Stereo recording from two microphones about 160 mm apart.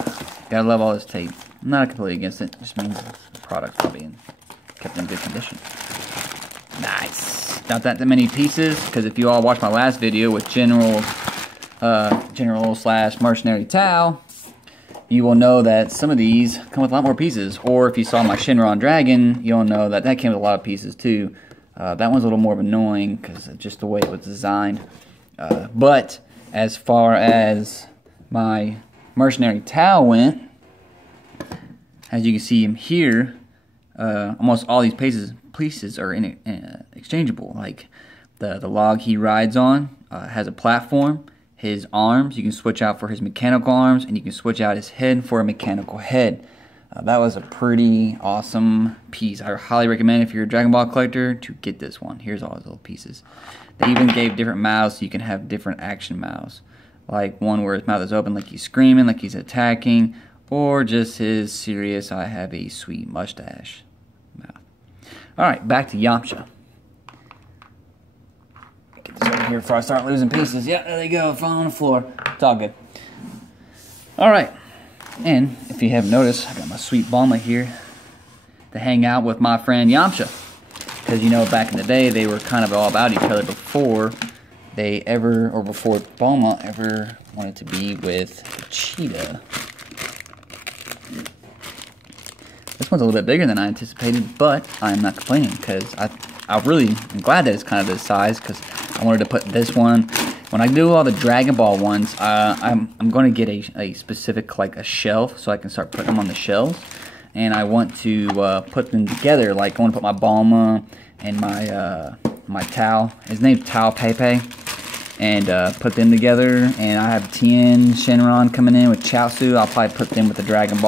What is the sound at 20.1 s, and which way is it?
Speech, 10° right (ahead or behind).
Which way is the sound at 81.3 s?
10° right (ahead or behind).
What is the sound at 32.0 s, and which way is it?
Speech, centre (ahead or behind).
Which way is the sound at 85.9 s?
55° right (ahead or behind).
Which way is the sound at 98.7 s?
10° left (ahead or behind).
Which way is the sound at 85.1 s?
20° right (ahead or behind).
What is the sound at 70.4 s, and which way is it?
Speech, 40° right (ahead or behind).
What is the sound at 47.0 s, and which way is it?
Speech, 25° right (ahead or behind).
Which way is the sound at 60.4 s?
Centre (ahead or behind).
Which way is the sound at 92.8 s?
15° right (ahead or behind).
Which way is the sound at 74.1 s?
Centre (ahead or behind).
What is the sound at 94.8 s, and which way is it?
Speech, 5° left (ahead or behind).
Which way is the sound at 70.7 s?
65° right (ahead or behind).